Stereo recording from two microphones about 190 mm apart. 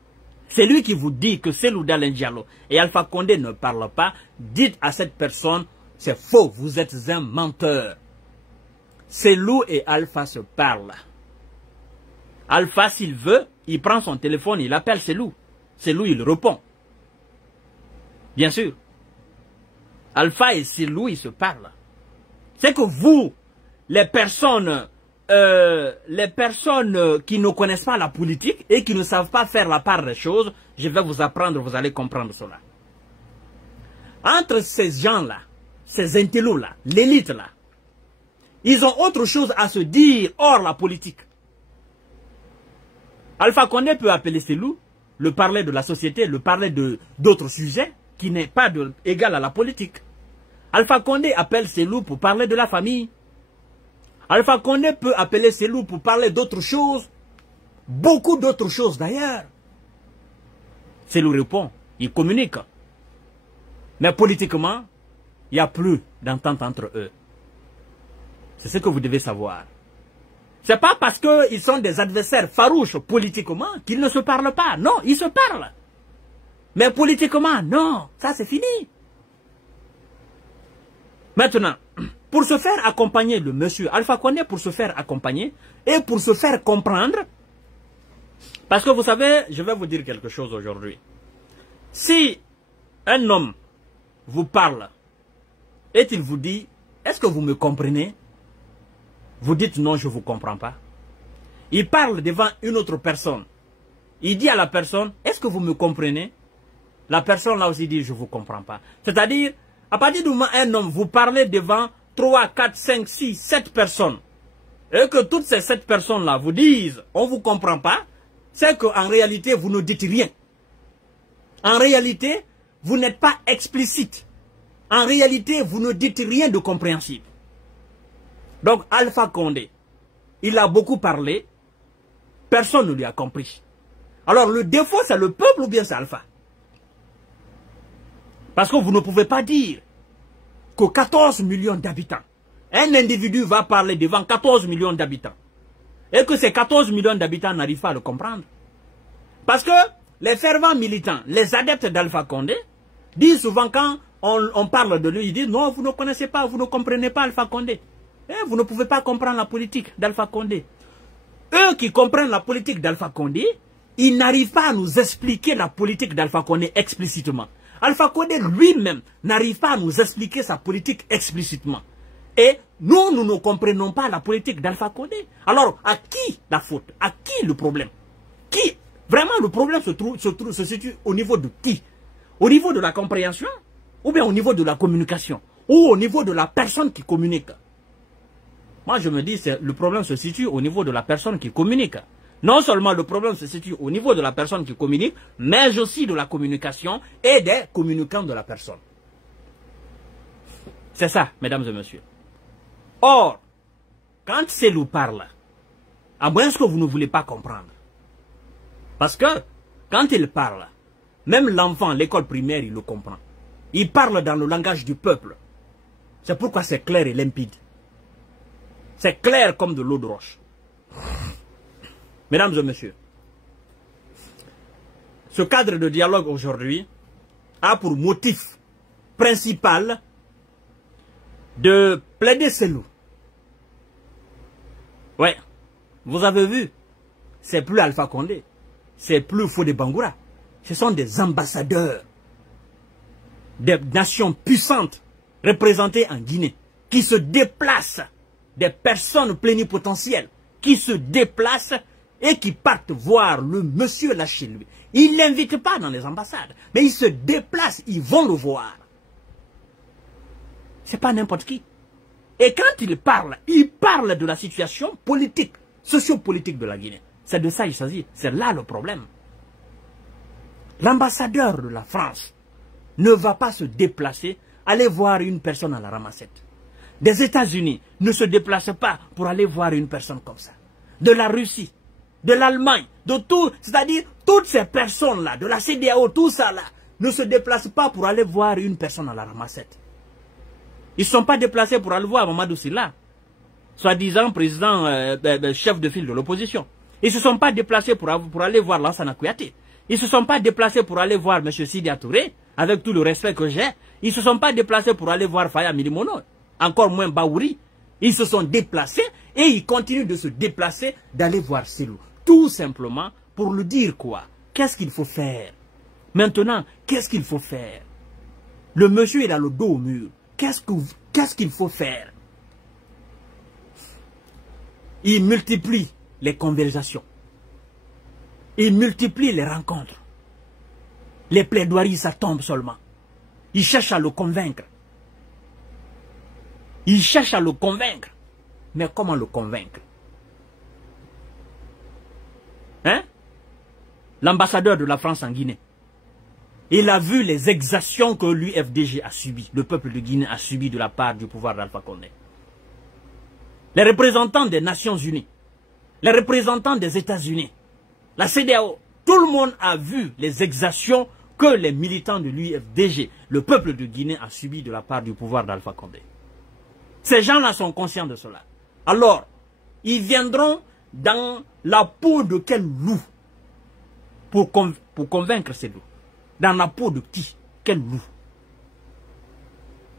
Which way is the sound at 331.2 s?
10° left (ahead or behind).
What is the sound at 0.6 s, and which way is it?
Speech, 10° left (ahead or behind).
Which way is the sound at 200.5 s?
10° left (ahead or behind).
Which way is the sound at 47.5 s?
10° left (ahead or behind).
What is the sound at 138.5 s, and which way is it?
A man's voice, 10° left (ahead or behind).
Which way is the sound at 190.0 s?
10° left (ahead or behind).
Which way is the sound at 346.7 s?
10° left (ahead or behind).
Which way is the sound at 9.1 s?
15° left (ahead or behind).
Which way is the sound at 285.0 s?
15° left (ahead or behind).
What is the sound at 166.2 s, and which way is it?
Speech, 10° left (ahead or behind).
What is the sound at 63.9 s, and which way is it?
Speech, 15° left (ahead or behind).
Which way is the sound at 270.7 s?
10° left (ahead or behind).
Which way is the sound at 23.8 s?
10° left (ahead or behind).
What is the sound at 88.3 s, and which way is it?
Speech, centre (ahead or behind).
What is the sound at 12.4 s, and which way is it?
Speech, 10° left (ahead or behind).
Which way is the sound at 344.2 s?
10° left (ahead or behind).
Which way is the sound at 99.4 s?
10° left (ahead or behind).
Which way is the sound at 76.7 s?
15° left (ahead or behind).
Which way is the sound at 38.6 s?
15° left (ahead or behind).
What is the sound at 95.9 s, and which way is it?
A man's voice, 10° left (ahead or behind).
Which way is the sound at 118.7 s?
15° left (ahead or behind).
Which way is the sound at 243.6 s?
10° left (ahead or behind).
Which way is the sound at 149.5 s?
10° left (ahead or behind).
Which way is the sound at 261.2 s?
10° left (ahead or behind).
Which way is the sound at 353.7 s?
10° left (ahead or behind).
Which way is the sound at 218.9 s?
10° left (ahead or behind).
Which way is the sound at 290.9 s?
10° left (ahead or behind).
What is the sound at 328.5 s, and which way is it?
Speech, 15° left (ahead or behind).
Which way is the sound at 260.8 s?
10° left (ahead or behind).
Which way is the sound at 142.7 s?
15° left (ahead or behind).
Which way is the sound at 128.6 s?
15° left (ahead or behind).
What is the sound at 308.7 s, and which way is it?
Speech, 10° left (ahead or behind).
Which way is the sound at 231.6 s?
10° left (ahead or behind).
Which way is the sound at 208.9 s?
10° left (ahead or behind).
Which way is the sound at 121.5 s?
15° left (ahead or behind).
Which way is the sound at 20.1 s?
10° left (ahead or behind).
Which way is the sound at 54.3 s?
10° left (ahead or behind).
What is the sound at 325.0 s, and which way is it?
Speech, 10° left (ahead or behind).